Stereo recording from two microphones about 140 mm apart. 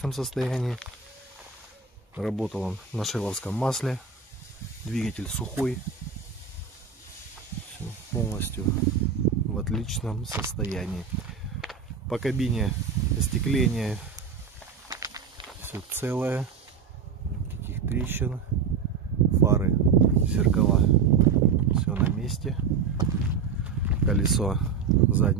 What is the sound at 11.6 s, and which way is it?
Chop, centre (ahead or behind).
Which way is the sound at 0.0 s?
Centre (ahead or behind).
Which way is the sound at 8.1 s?
15° left (ahead or behind).